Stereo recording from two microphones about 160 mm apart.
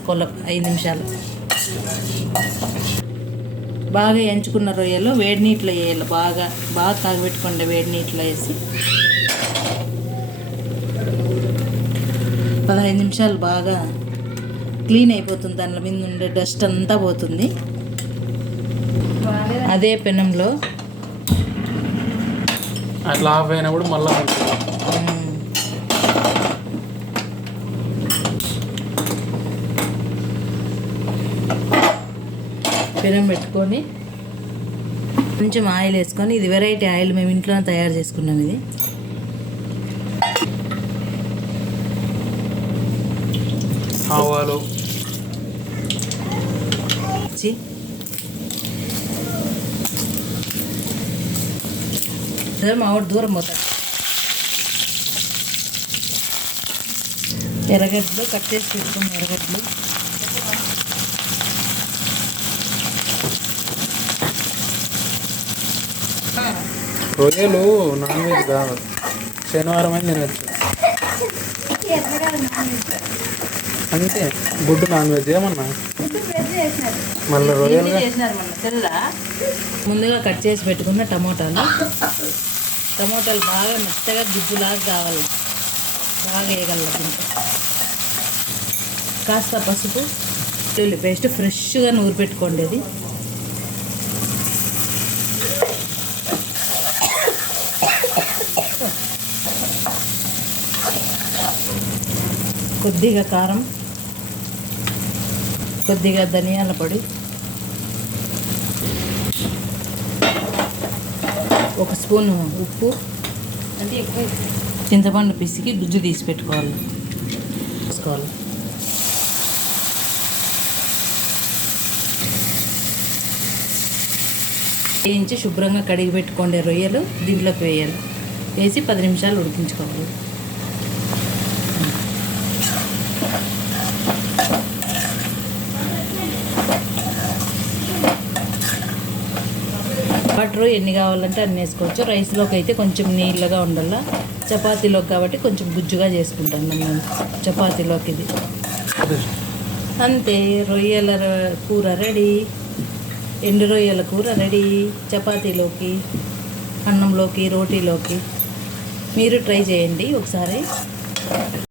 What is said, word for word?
కొల ఐదు నిమిషాలు బాగా ఎంచుకున్న రొయ్యలు వేడి నీటిలో వేయాలి. బాగా బాగా కాగబెట్టుకోండి. వేడి నీటిలో వేసి పదహైదు నిమిషాలు బాగా క్లీన్ అయిపోతుంది. దానిలో మీద ఉండే డస్ట్ అంతా పోతుంది. అదే పెనంలో అట్లా ఆఫ్ అయినప్పుడు మళ్ళీ పెనం పెట్టుకొని కొంచెం ఆయిల్ వేసుకొని, ఇది వెరైటీ ఆయిల్ మేము ఇంట్లోనే తయారు చేసుకున్నాం. ఇది ఆవాలు, మామిడి దూరం పోతాయి. ఎర్రగడ్డలు కట్ చేసి పెట్టుకుని ఎర్రగడ్డలు రొయ్యలు నాన్ వెజ్ కాదు, శనివారం అని తినచ్చు అంతే. గుడ్డు నాన్ వెజ్ ఏమన్నా మళ్ళీ రొయ్యలు ముందుగా కట్ చేసి పెట్టుకున్న టమోటాలు టమోటాలు బాగా మెత్తగా గుజ్జులాగా కావాలి. బాగా వేయగల కాస్త పసుపు, వెల్లుల్లి పేస్ట్ ఫ్రెష్గా నూరి పెట్టుకోండి. అది కొద్దిగా కారం, కొద్దిగా ధనియాల పొడి, ఒక స్పూను ఉప్పు, అంటే ఎక్కువ చింతపండు పిసికి గుజ్జు తీసి పెట్టుకోవాలి వేసుకోవాలి. వేయించి శుభ్రంగా కడిగి పెట్టుకోండి రొయ్యలు దీంట్లోకి వేయాలి. వేసి పది నిమిషాలు ఉడికించుకోవాలి. వాటర్ ఎన్ని కావాలంటే అన్ని వేసుకోవచ్చు. రైస్లోకి అయితే కొంచెం నీళ్ళగా ఉండాల, చపాతీలోకి కాబట్టి కొంచెం గుజ్జుగా చేసుకుంటాను మనం చపాతీలోకి. ఇది అంతే, రొయ్యల కూర రెడీ. ఎండు రొయ్యల కూర రెడీ. చపాతీలోకి, అన్నంలోకి, రోటీలోకి మీరు ట్రై చేయండి ఒకసారి.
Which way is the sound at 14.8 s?
50° right (ahead or behind).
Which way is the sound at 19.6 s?
55° right (ahead or behind).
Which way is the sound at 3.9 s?
50° right (ahead or behind).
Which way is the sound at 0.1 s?
60° right (ahead or behind).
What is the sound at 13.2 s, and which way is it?
Speech, 50° right (ahead or behind).